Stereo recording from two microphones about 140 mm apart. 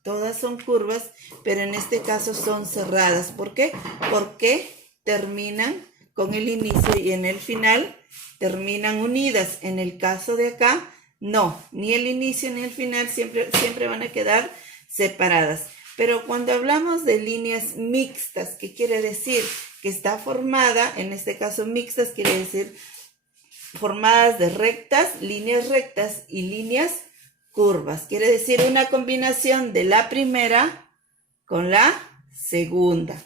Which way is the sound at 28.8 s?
30° right (ahead or behind).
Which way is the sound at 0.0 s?
50° right (ahead or behind).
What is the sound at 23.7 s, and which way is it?
Speech, 40° right (ahead or behind).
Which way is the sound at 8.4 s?
50° right (ahead or behind).